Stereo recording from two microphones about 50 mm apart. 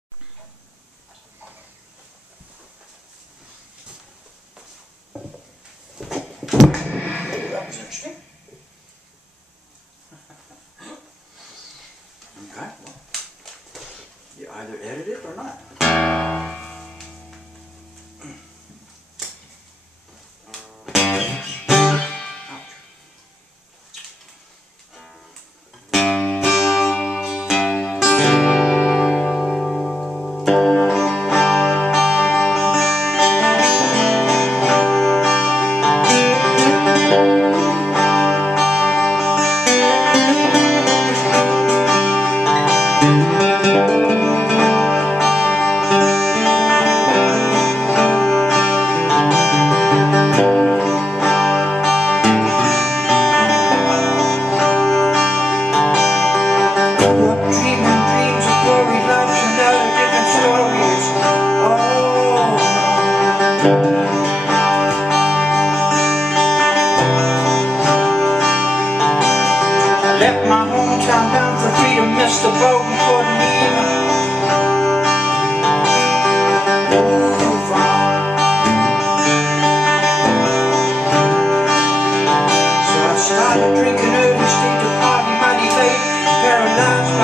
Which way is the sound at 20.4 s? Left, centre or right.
Centre.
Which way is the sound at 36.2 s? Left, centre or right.
Centre.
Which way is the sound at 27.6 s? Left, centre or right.
Centre.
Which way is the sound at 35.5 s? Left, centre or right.
Left.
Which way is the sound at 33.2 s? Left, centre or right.
Centre.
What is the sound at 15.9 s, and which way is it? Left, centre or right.
Music, centre.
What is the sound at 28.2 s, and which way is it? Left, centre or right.
Music, centre.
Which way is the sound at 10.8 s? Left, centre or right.
Centre.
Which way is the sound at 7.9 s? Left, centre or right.
Centre.